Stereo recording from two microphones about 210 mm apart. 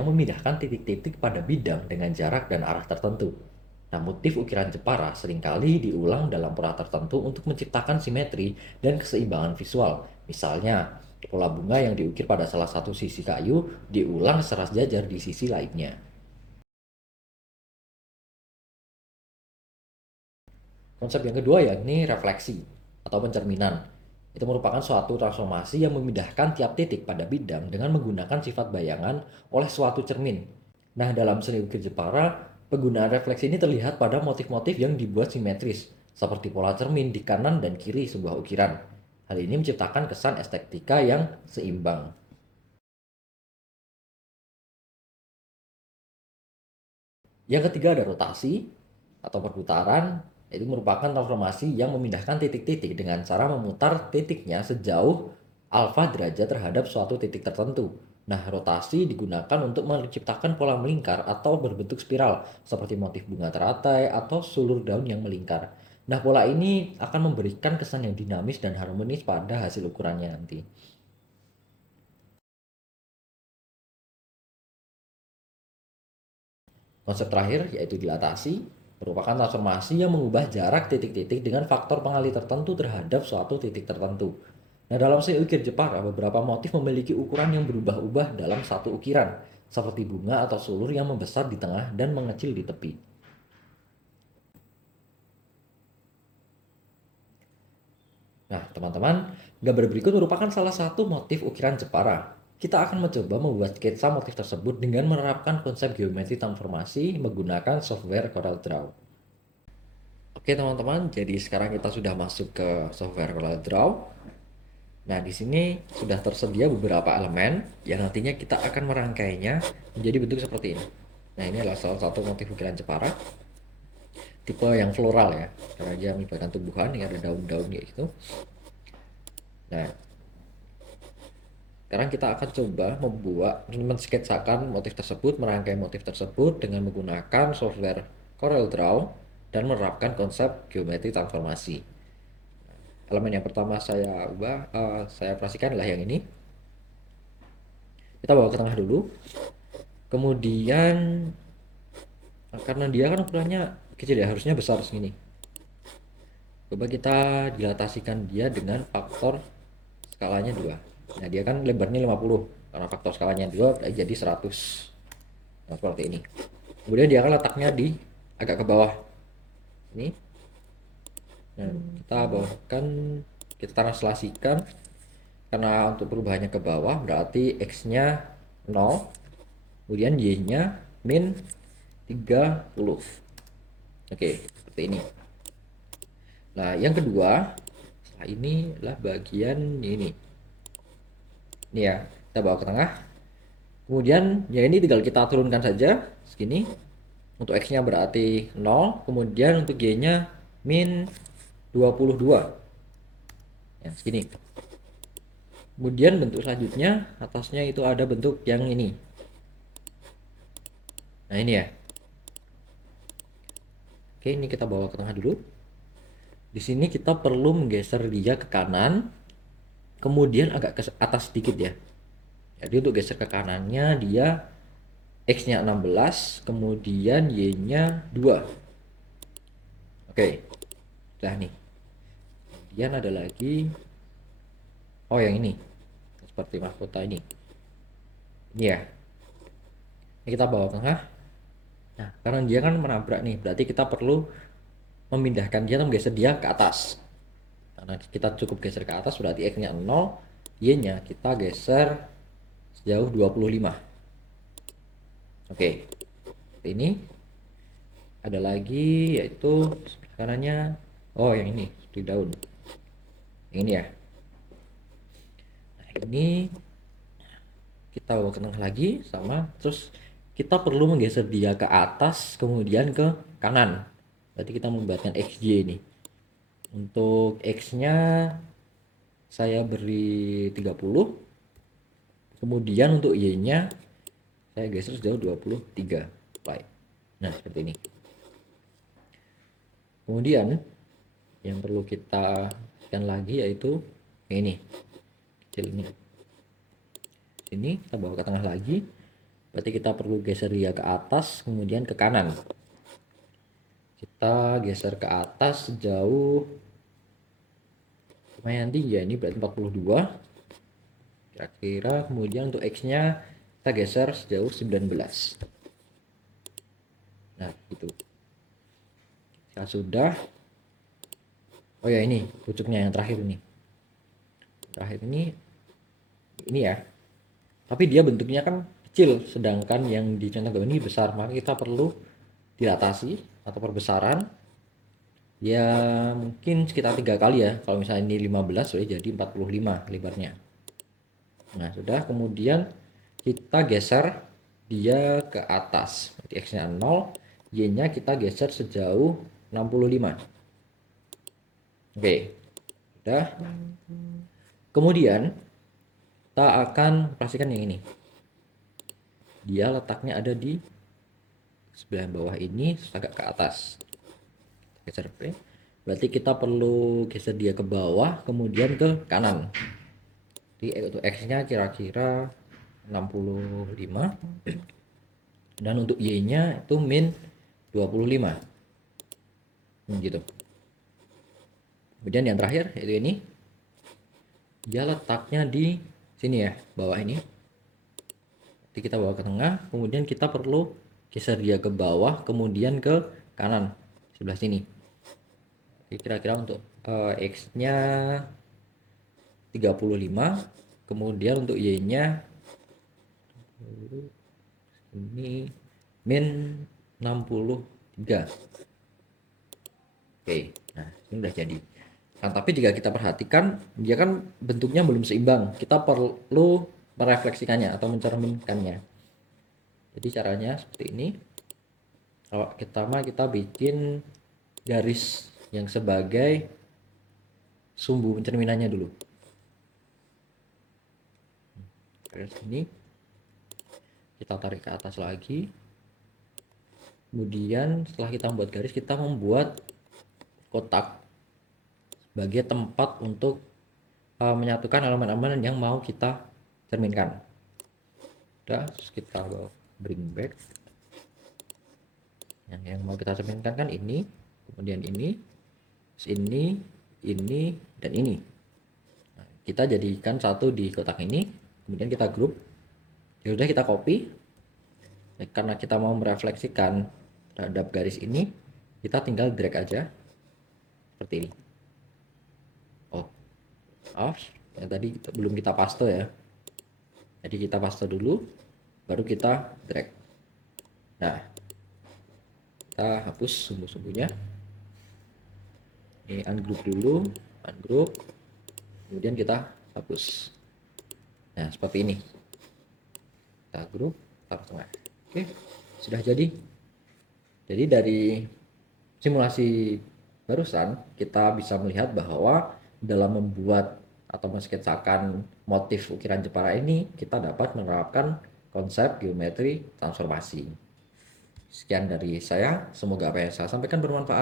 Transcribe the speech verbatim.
memindahkan titik-titik pada bidang dengan jarak dan arah tertentu. Nah, motif ukiran Jepara seringkali diulang dalam pola tertentu untuk menciptakan simetri dan keseimbangan visual. Misalnya, pola bunga yang diukir pada salah satu sisi kayu diulang secara sejajar di sisi lainnya. Konsep yang kedua yakni refleksi atau pencerminan. Itu merupakan suatu transformasi yang memindahkan tiap titik pada bidang dengan menggunakan sifat bayangan oleh suatu cermin. Nah, dalam seni ukir Jepara, penggunaan refleksi ini terlihat pada motif-motif yang dibuat simetris, seperti pola cermin di kanan dan kiri sebuah ukiran. Hal ini menciptakan kesan estetika yang seimbang. Yang ketiga ada rotasi atau perputaran. Itu merupakan transformasi yang memindahkan titik-titik dengan cara memutar titiknya sejauh alfa derajat terhadap suatu titik tertentu. Nah, rotasi digunakan untuk menciptakan pola melingkar atau berbentuk spiral, seperti motif bunga teratai atau sulur daun yang melingkar. Nah, pola ini akan memberikan kesan yang dinamis dan harmonis pada hasil ukurannya nanti. Konsep terakhir yaitu dilatasi. Merupakan transformasi yang mengubah jarak titik-titik dengan faktor pengalih tertentu terhadap suatu titik tertentu. Nah, dalam seni ukir Jepara, beberapa motif memiliki ukuran yang berubah-ubah dalam satu ukiran, seperti bunga atau sulur yang membesar di tengah dan mengecil di tepi. Nah, teman-teman, gambar berikut merupakan salah satu motif ukiran Jepara. Kita akan mencoba membuat sketsa motif tersebut dengan menerapkan konsep geometri transformasi menggunakan software CorelDRAW. Oke teman-teman, jadi sekarang kita sudah masuk ke software CorelDRAW. Nah, di sini sudah tersedia beberapa elemen yang nantinya kita akan merangkainya menjadi bentuk seperti ini. Nah, ini adalah salah satu motif ukiran Jepara. Tipe yang floral ya, karena dia melibatkan tumbuhan yang ada daun-daun kayak gitu. Nah, sekarang kita akan coba membuat, mensketsakan motif tersebut, merangkai motif tersebut dengan menggunakan software CorelDRAW dan menerapkan konsep geometri transformasi. Elemen yang pertama saya ubah, uh, saya operasikan adalah yang ini. Kita bawa ke tengah dulu. Kemudian, karena dia kan ukurannya kecil ya, harusnya besar segini. Coba kita dilatasikan dia dengan faktor skalanya dua. Nah, dia kan lebarnya lima puluh, karena faktor skalanya dua jadi seratus. Nah, seperti ini. Kemudian dia akan letaknya di agak ke bawah. Ini. Nah, kita bawakan, kita translasikan. Karena untuk perubahannya ke bawah berarti X-nya nol. Kemudian Y-nya min tiga puluh. Oke, seperti ini. Nah, yang kedua, setelah ini adalah bagian ini. Ini ya, kita bawa ke tengah. Kemudian ya ini tinggal kita turunkan saja segini. Untuk X-nya berarti nol, kemudian untuk Y-nya min dua puluh dua. Ya, segini. Kemudian bentuk selanjutnya atasnya itu ada bentuk yang ini. Nah, ini ya. Oke, ini kita bawa ke tengah dulu. Di sini kita perlu menggeser dia ke kanan. Kemudian agak ke atas sedikit ya. Jadi untuk geser ke kanannya dia X-nya enam belas, kemudian Y-nya dua. Oke. Udah nih. Kemudian ada lagi, oh yang ini. Seperti mahkota ini. Ini ya. Ini kita bawa ke tengah. Nah, karena dia kan menabrak nih, berarti kita perlu memindahkan dia atau menggeser dia ke atas. Karena kita cukup geser ke atas berarti X-nya nol, Y-nya kita geser sejauh dua puluh lima. Oke. Ini ada lagi yaitu sebelah kanannya, oh yang ini di daun. Yang ini ya. Nah, ini kita bawa ke tengah lagi sama, terus kita perlu menggeser dia ke atas kemudian ke kanan. Berarti kita membuatkan X Y ini. Untuk X-nya saya beri tiga puluh. Kemudian untuk Y-nya saya geser sejauh dua puluh tiga pi. Nah, seperti ini. Kemudian yang perlu kita scan lagi yaitu ini. Kecil ini. Sini kita bawa ke tengah lagi. Berarti kita perlu geser dia ke atas, kemudian ke kanan. Kita geser ke atas sejauh lumayan tinggi ya, ini berarti empat puluh dua kira-kira. Kemudian untuk X-nya kita geser sejauh sembilan belas. Nah, itu. Jika sudah, oh ya ini pucuknya yang terakhir ini. Terakhir ini ini ya. Tapi dia bentuknya kan kecil, sedangkan yang di contoh ini besar, maka kita perlu dilatasi atau perbesaran ya, mungkin sekitar tiga kali ya. Kalau misalnya ini lima belas sudah jadi empat puluh lima lebarnya. Nah, sudah. Kemudian kita geser dia ke atas. Berarti X-nya nol, Y-nya kita geser sejauh enam puluh lima. Oke. Sudah. Kemudian kita akan operasikan yang ini. Dia letaknya ada di sebelah bawah ini, agak ke atas. Geser P. Berarti kita perlu geser dia ke bawah, kemudian ke kanan. Jadi untuk X-nya kira-kira enam puluh lima. Dan untuk Y-nya itu min dua puluh lima. Hmm, gitu. Kemudian yang terakhir yaitu ini. Dia letaknya di sini ya, bawah ini. Jadi kita bawa ke tengah, kemudian kita perlu geser dia ke bawah, kemudian ke kanan sebelah sini. Kira-kira untuk uh, X-nya tiga puluh lima, kemudian untuk Y-nya ini min enam puluh tiga. Oke, nah ini udah jadi. Nah, tapi jika kita perhatikan, dia kan bentuknya belum seimbang. Kita perlu merefleksikannya atau mencerminkannya. Jadi caranya seperti ini. Kalau pertama kita bikin garis yang sebagai sumbu pencerminannya dulu. Garis ini kita tarik ke atas lagi. Kemudian setelah kita membuat garis, kita membuat kotak sebagai tempat untuk uh, menyatukan elemen-elemen yang mau kita cerminkan. Udah, kita bring back. Yang, yang mau kita cerminkan kan ini, kemudian ini, ini, ini, dan ini. Nah, kita jadikan satu di kotak ini, kemudian kita grup. Ya udah, kita copy. Nah, karena kita mau merefleksikan terhadap garis ini, kita tinggal drag aja seperti ini. Oh, maaf, ya, tadi belum kita paste ya. Jadi kita paste dulu, baru kita drag. Nah, kita hapus sumbu-sumbunya. Ini ungroup dulu, ungroup, kemudian kita hapus. Nah, seperti ini. Kita group, taruh tengah. Oke, sudah jadi. Jadi dari simulasi barusan kita bisa melihat bahwa dalam membuat atau mensketsakan motif ukiran Jepara ini, kita dapat menerapkan konsep geometri transformasi. Sekian dari saya, semoga apa yang saya sampaikan bermanfaat.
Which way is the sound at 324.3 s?
40° right (ahead or behind).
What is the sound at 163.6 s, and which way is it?
Speech, 40° right (ahead or behind).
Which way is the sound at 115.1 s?
45° right (ahead or behind).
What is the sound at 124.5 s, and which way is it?
Speech, 45° right (ahead or behind).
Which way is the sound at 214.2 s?
40° right (ahead or behind).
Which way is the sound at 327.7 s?
40° right (ahead or behind).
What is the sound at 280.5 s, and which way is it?
Speech, 40° right (ahead or behind).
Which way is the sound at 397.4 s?
40° right (ahead or behind).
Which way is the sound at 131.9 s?
45° right (ahead or behind).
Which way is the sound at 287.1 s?
40° right (ahead or behind).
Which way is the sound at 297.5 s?
40° right (ahead or behind).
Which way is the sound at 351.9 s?
40° right (ahead or behind).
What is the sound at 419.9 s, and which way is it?
Speech, 40° right (ahead or behind).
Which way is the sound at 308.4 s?
40° right (ahead or behind).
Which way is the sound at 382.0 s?
45° right (ahead or behind).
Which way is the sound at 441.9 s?
40° right (ahead or behind).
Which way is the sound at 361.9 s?
40° right (ahead or behind).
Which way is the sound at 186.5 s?
45° right (ahead or behind).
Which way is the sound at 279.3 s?
40° right (ahead or behind).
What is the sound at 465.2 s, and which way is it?
Speech, 40° right (ahead or behind).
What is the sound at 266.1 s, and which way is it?
Speech, 40° right (ahead or behind).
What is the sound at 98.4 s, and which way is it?
Speech, 40° right (ahead or behind).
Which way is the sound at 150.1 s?
40° right (ahead or behind).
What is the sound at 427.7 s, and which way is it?
Speech, 40° right (ahead or behind).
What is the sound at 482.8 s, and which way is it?
Speech, 45° right (ahead or behind).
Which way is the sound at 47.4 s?
35° right (ahead or behind).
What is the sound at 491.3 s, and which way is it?
Speech, 40° right (ahead or behind).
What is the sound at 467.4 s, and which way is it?
Pig, 40° right (ahead or behind).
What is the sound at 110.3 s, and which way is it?
Speech, 45° right (ahead or behind).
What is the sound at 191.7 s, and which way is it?
Speech, 45° right (ahead or behind).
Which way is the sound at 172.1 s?
45° right (ahead or behind).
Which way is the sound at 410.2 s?
50° right (ahead or behind).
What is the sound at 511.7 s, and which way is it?
Speech, 45° right (ahead or behind).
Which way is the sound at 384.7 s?
40° right (ahead or behind).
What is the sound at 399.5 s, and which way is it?
Speech, 40° right (ahead or behind).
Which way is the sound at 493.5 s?
45° right (ahead or behind).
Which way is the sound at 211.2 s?
40° right (ahead or behind).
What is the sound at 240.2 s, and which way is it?
Speech, 40° right (ahead or behind).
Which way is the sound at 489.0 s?
40° right (ahead or behind).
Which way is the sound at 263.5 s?
45° right (ahead or behind).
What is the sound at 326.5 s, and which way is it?
Speech, 40° right (ahead or behind).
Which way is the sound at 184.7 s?
45° right (ahead or behind).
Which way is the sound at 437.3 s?
40° right (ahead or behind).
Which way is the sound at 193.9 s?
40° right (ahead or behind).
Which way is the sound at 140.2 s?
45° right (ahead or behind).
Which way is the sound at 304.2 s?
40° right (ahead or behind).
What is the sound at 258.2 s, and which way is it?
Speech, 40° right (ahead or behind).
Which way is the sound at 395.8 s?
45° right (ahead or behind).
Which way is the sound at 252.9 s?
40° right (ahead or behind).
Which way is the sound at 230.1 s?
40° right (ahead or behind).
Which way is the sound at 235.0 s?
40° right (ahead or behind).